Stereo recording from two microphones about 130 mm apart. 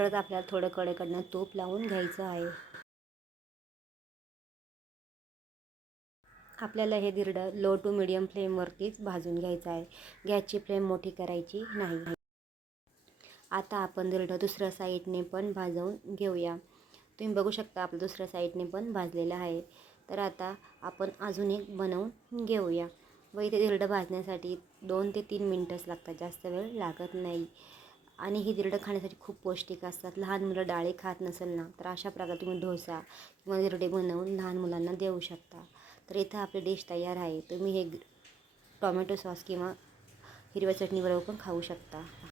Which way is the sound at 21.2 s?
15° right (ahead or behind).